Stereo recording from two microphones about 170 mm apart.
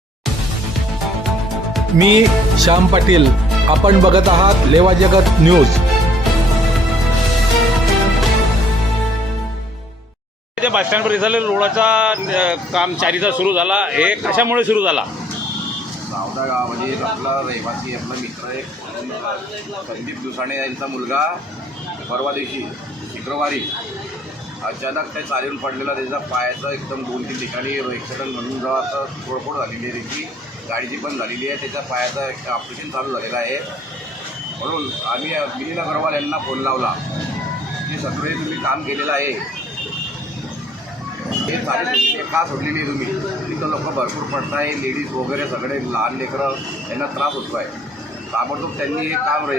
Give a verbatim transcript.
मी श्याम पाटील, आपण बघत आहात लेवा जगत न्यूज। बस स्टँड पर झालेला रोडाचा काम चारीचा सुरू झाला, हे कशामुळे सुरू झाला? सावदा गावामध्ये एक आपला रहिवासी आपला मित्र एक संदीप दुसाणे यांचा मुलगा परवा दिवशी शुक्रवारी अचानक त्या चालीवर पडलेला, त्याचा पायाचा एकदम दोन तीन ठिकाणी ॲक्सिडेंट म्हणून जेव्हा आता तोडफोड झालेली आहे, त्याची गाडीची पण झालेली आहे, त्याच्या पायाचा एक ऑपरेशन चालू झालेलं आहे। म्हणून आम्ही मिलिंद अग्रवाल यांना फोन लावला की सगळे तुम्ही काम केलेलं आहे, हे चालेल का सोडलेली आहे तुम्ही? तिथं लोक भरपूर पडत आहे, लेडीज वगैरे सगळे लहान लेकरं यांना त्रास होतो आहे। ताबडतोब त्यांनी हे काम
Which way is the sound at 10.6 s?
10° right (ahead or behind).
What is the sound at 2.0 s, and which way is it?
Speech, 25° right (ahead or behind).